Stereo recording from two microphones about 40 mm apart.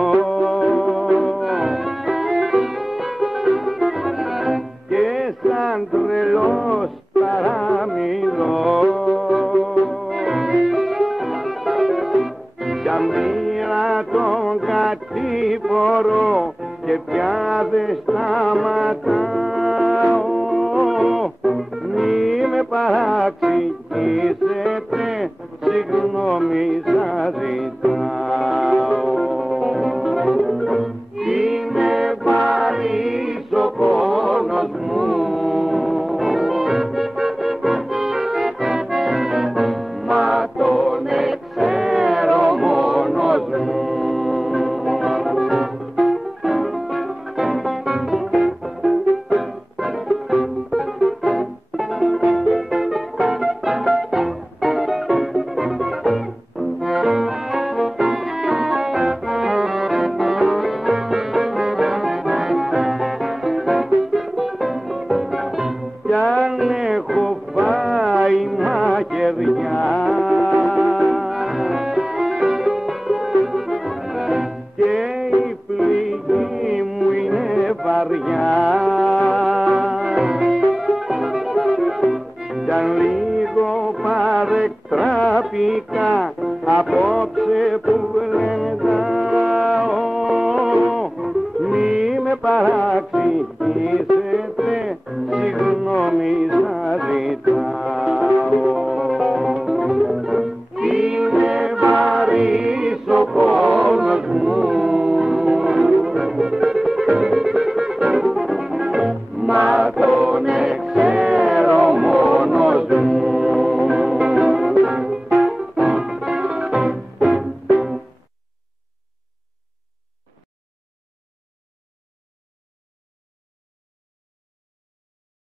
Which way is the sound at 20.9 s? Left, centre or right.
Centre.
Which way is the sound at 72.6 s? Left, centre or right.
Centre.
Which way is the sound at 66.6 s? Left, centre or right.
Centre.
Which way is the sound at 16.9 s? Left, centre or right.
Centre.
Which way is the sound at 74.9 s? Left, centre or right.
Centre.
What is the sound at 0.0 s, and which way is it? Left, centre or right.
Music, centre.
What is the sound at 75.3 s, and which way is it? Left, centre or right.
Music, centre.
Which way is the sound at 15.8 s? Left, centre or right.
Centre.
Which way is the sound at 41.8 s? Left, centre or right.
Centre.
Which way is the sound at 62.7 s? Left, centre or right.
Centre.